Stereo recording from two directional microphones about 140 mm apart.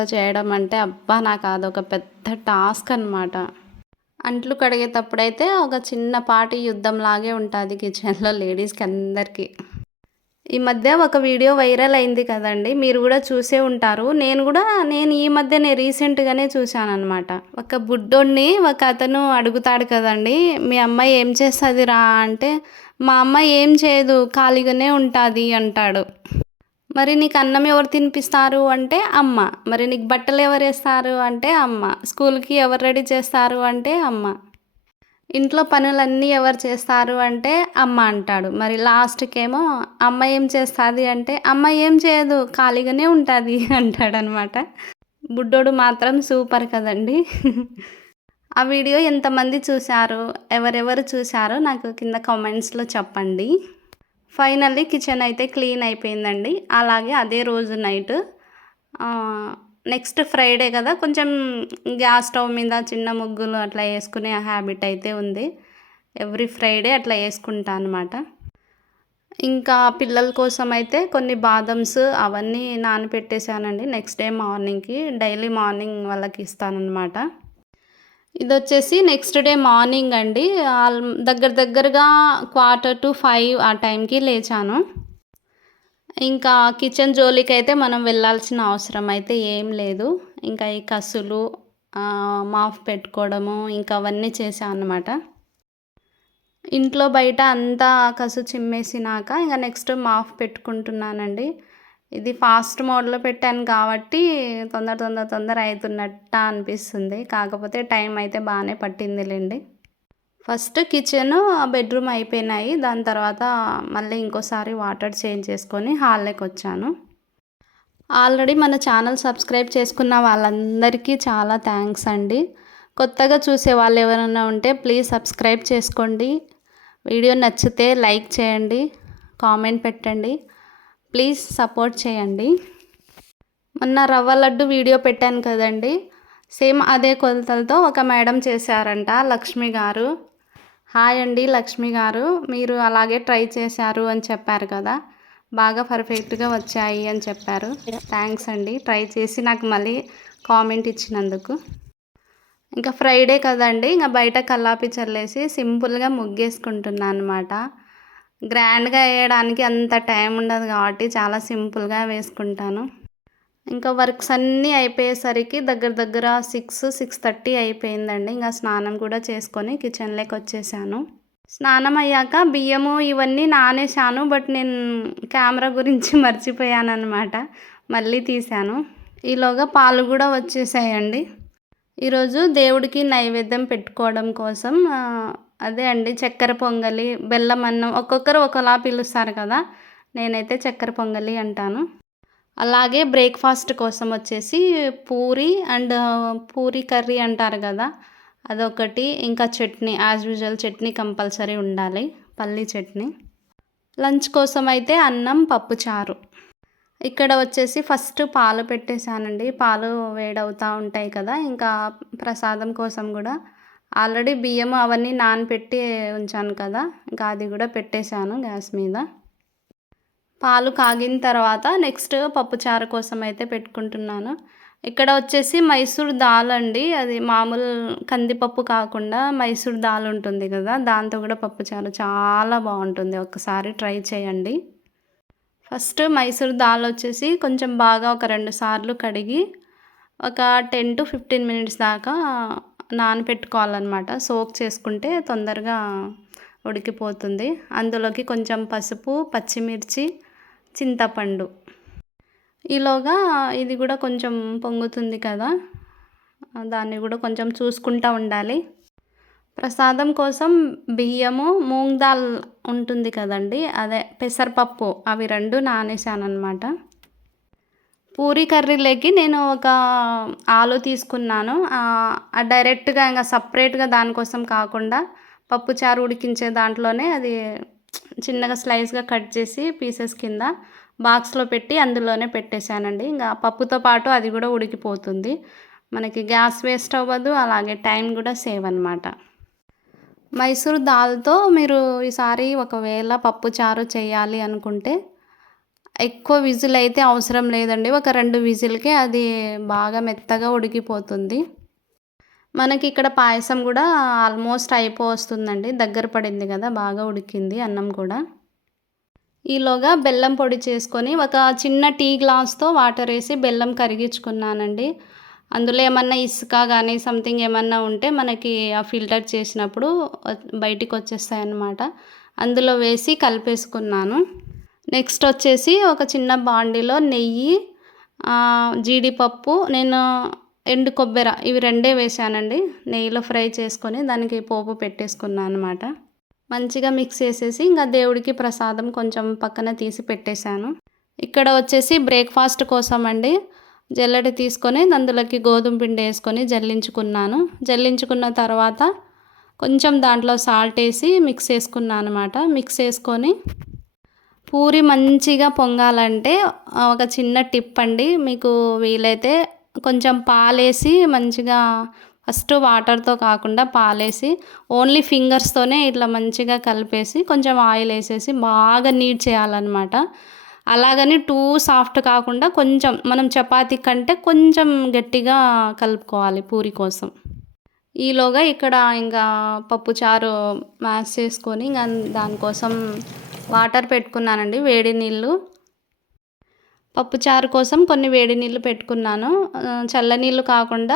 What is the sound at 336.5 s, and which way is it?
A woman's voice, 30° left (ahead or behind).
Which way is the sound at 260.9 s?
20° left (ahead or behind).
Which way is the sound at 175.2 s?
20° left (ahead or behind).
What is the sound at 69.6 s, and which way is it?
A woman's voice, 30° left (ahead or behind).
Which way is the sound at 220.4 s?
25° left (ahead or behind).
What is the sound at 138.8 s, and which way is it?
A woman's voice, 25° left (ahead or behind).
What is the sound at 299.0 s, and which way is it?
A woman's voice, 30° left (ahead or behind).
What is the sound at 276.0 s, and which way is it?
A woman's voice, 20° left (ahead or behind).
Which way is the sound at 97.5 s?
15° left (ahead or behind).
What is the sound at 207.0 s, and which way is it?
A woman's voice, 25° left (ahead or behind).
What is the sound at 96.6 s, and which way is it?
A woman's voice, 30° left (ahead or behind).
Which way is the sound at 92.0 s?
25° left (ahead or behind).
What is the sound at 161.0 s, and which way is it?
A woman's voice, 25° left (ahead or behind).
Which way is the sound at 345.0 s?
45° left (ahead or behind).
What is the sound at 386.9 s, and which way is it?
A woman's voice, 35° left (ahead or behind).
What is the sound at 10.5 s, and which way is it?
A woman's voice, 30° left (ahead or behind).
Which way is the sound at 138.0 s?
35° left (ahead or behind).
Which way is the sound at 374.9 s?
55° left (ahead or behind).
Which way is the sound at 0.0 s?
35° left (ahead or behind).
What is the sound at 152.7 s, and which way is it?
A woman's voice, 25° left (ahead or behind).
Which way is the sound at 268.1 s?
20° left (ahead or behind).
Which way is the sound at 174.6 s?
10° left (ahead or behind).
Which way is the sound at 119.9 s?
60° left (ahead or behind).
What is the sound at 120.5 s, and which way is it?
A woman's voice, 35° left (ahead or behind).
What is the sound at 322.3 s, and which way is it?
A woman's voice, 30° left (ahead or behind).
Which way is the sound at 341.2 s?
45° left (ahead or behind).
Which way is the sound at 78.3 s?
30° left (ahead or behind).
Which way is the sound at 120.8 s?
50° left (ahead or behind).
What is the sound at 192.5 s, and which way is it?
A woman's voice, 30° left (ahead or behind).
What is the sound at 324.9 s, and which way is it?
A woman's voice, 35° left (ahead or behind).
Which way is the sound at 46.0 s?
35° left (ahead or behind).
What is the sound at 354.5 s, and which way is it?
Speech, 55° left (ahead or behind).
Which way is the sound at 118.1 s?
35° left (ahead or behind).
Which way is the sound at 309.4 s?
25° left (ahead or behind).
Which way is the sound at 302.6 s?
30° left (ahead or behind).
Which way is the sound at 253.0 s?
15° left (ahead or behind).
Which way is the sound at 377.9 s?
35° left (ahead or behind).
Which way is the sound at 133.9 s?
30° left (ahead or behind).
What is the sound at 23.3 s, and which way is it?
A woman's voice, 35° left (ahead or behind).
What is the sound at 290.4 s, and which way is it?
A woman's voice, 30° left (ahead or behind).